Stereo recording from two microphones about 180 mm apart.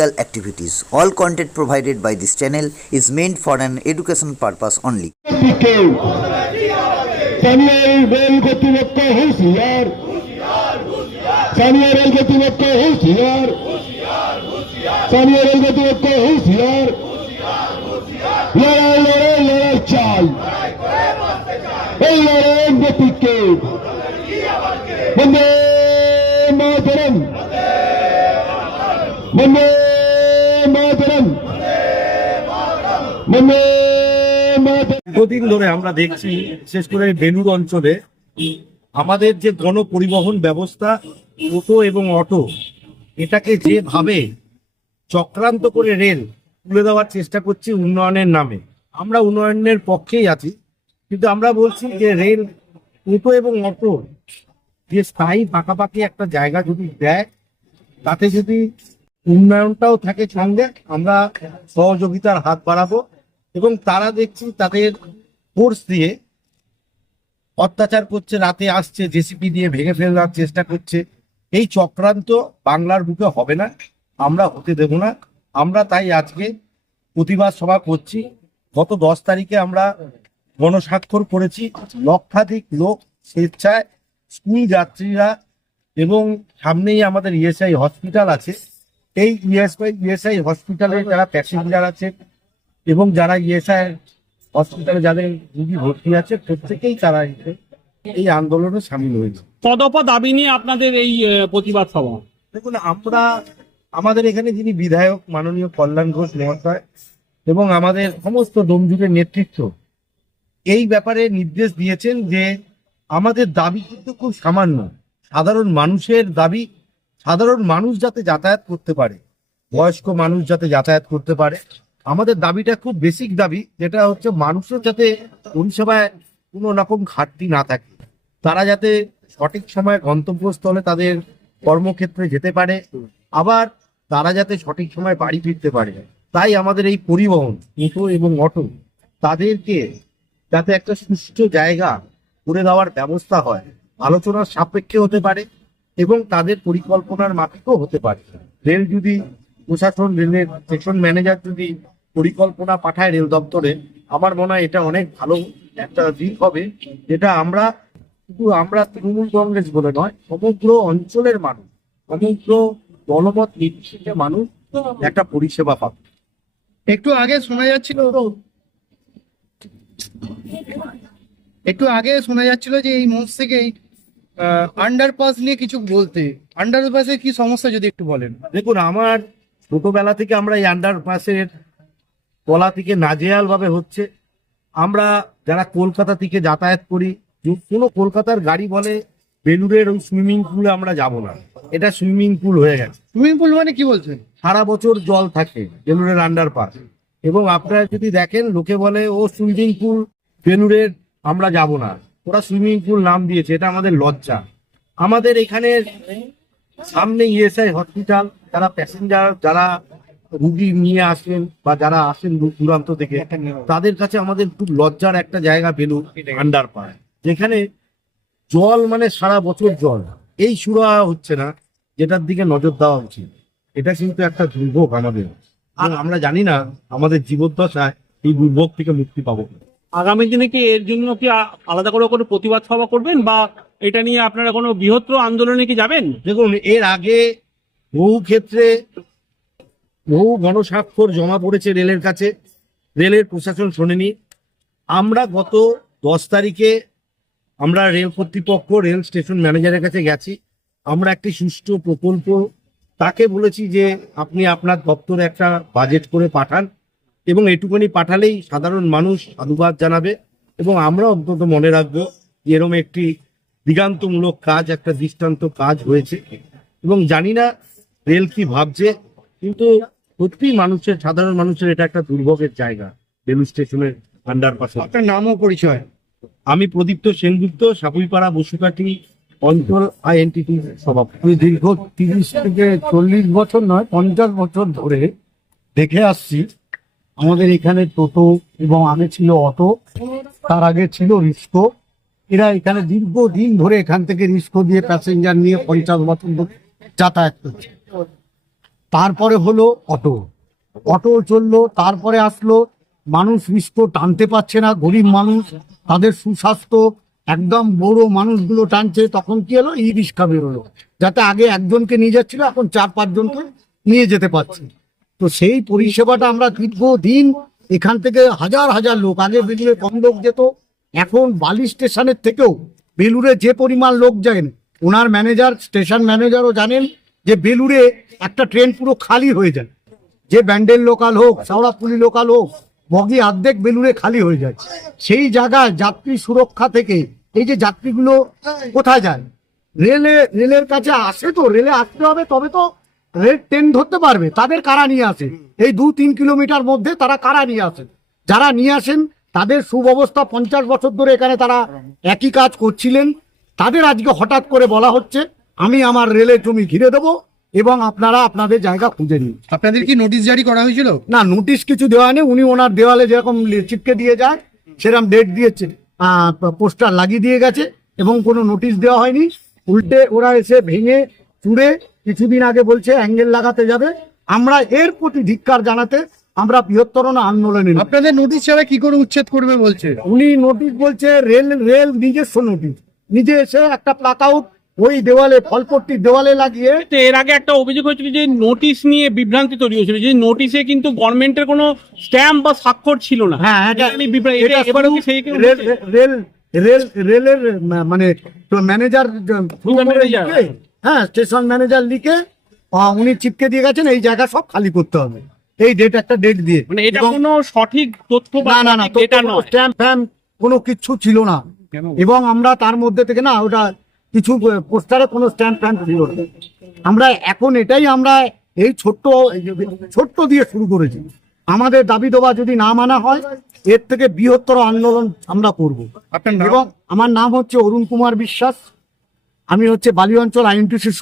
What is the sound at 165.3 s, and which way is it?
Speech, 5° right (ahead or behind).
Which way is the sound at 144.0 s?
5° right (ahead or behind).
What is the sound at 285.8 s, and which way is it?
A man's voice, 5° left (ahead or behind).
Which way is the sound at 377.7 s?
80° right.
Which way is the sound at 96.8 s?
Centre (ahead or behind).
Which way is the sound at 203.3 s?
10° right (ahead or behind).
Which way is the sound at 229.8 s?
10° right (ahead or behind).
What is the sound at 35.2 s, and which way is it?
A man's voice, 5° left (ahead or behind).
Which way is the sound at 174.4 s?
90° right.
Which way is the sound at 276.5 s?
5° right (ahead or behind).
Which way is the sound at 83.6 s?
Centre (ahead or behind).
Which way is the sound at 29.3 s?
35° left (ahead or behind).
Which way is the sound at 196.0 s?
15° right (ahead or behind).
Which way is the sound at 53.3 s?
Centre (ahead or behind).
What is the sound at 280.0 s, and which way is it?
A man's voice, 5° right (ahead or behind).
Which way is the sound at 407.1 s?
5° left (ahead or behind).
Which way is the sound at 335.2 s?
Centre (ahead or behind).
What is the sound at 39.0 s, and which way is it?
A man's voice, 5° left (ahead or behind).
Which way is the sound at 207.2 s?
10° right (ahead or behind).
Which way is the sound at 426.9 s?
Centre (ahead or behind).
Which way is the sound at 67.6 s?
Centre (ahead or behind).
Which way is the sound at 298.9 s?
Centre (ahead or behind).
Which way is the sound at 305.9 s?
Centre (ahead or behind).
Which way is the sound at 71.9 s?
Centre (ahead or behind).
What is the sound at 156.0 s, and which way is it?
Speech, 5° right (ahead or behind).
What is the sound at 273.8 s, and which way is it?
Speech, 5° right (ahead or behind).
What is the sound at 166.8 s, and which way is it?
Speech, 85° right.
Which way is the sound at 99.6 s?
30° right (ahead or behind).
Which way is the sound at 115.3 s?
Centre (ahead or behind).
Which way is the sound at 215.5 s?
10° right (ahead or behind).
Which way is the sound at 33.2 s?
30° left (ahead or behind).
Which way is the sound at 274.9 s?
85° right.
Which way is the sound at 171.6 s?
90° right.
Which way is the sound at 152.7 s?
10° right (ahead or behind).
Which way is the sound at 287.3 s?
5° right (ahead or behind).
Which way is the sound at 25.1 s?
35° left (ahead or behind).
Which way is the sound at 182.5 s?
5° right (ahead or behind).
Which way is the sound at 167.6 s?
90° right.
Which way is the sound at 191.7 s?
10° right (ahead or behind).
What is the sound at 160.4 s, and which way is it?
A man's voice, 5° right (ahead or behind).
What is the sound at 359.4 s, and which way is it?
Speech, 85° right.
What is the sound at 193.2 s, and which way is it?
Speech, 85° right.